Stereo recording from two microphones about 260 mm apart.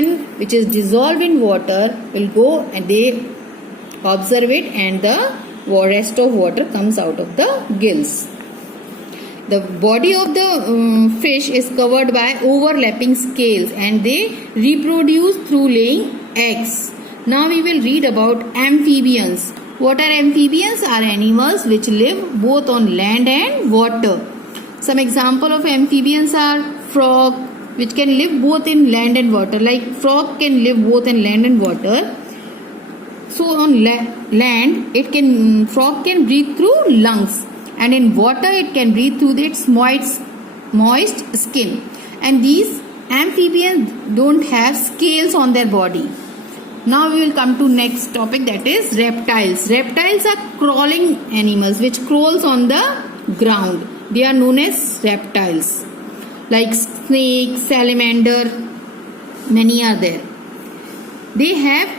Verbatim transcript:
which is dissolved in water will go and they observe it, and the rest of water comes out of the gills. The body of the um, fish is covered by overlapping scales and they reproduce through laying eggs. Now we will read about amphibians. What are amphibians? Are animals which live both on land and water. Some example of amphibians are frog, which can live both in land and water. Like frog can live both in land and water. So on la land, it can frog can breathe through lungs, and in water it can breathe through its moist, moist skin. And these amphibians don't have scales on their body. Now we will come to next topic, that is reptiles. Reptiles are crawling animals which crawls on the ground. They are known as reptiles. Like snake, salamander, many are there. They have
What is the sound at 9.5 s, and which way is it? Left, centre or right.
Speech, right.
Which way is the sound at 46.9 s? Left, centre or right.
Right.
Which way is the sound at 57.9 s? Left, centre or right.
Right.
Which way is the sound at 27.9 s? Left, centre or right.
Right.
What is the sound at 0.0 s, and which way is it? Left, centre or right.
A woman's voice, right.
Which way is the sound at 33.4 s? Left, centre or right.
Right.